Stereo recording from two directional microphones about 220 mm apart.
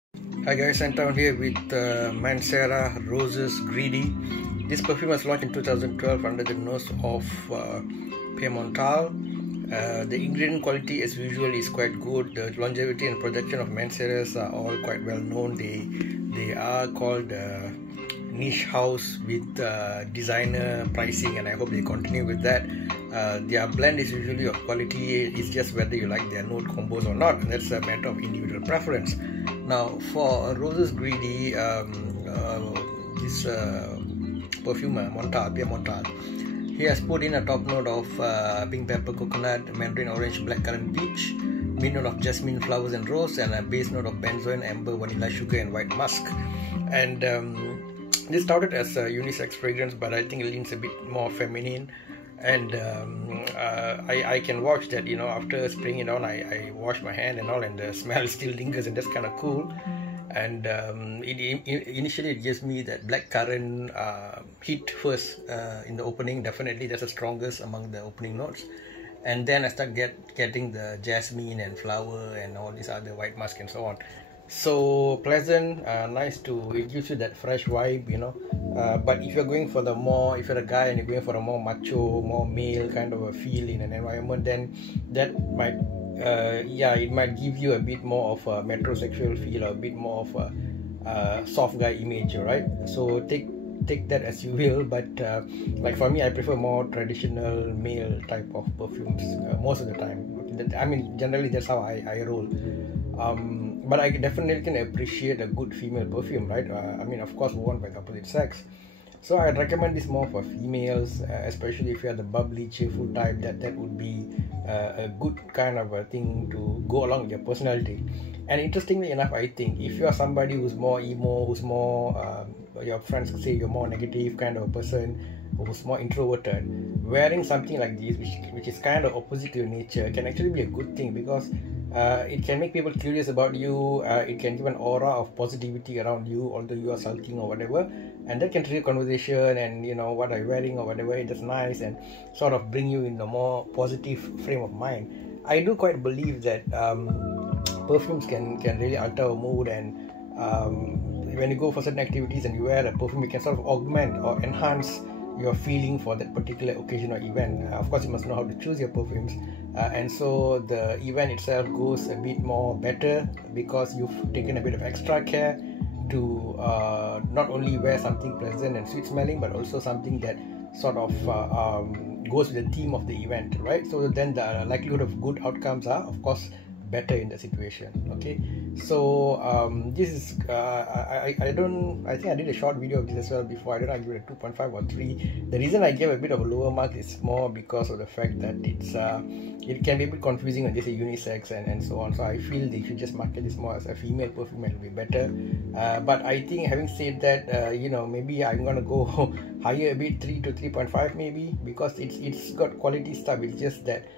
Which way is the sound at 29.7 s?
15° left (ahead or behind).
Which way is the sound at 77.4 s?
25° left (ahead or behind).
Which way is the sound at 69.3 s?
10° left (ahead or behind).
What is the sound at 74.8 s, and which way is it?
Speech, 20° left (ahead or behind).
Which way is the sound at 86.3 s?
20° left (ahead or behind).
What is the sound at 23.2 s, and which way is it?
Speech, 10° left (ahead or behind).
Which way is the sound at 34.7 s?
10° left (ahead or behind).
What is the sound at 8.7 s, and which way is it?
Speech, 10° left (ahead or behind).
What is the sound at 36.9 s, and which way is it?
Speech, 15° left (ahead or behind).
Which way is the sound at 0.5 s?
10° left (ahead or behind).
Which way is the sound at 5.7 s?
10° left (ahead or behind).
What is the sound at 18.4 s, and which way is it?
Speech, 10° left (ahead or behind).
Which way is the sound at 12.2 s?
5° left (ahead or behind).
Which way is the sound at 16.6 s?
10° left (ahead or behind).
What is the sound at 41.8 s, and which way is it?
Speech, 15° left (ahead or behind).